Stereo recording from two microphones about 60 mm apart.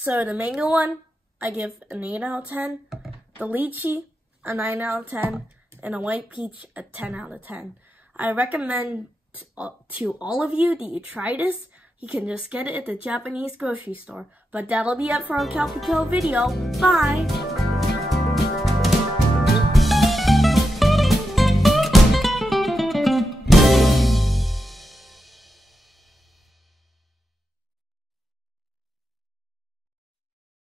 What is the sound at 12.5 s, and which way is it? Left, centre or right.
Speech, right.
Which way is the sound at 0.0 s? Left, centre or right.
Right.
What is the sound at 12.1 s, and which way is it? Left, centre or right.
Speech, centre.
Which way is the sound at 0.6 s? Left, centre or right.
Right.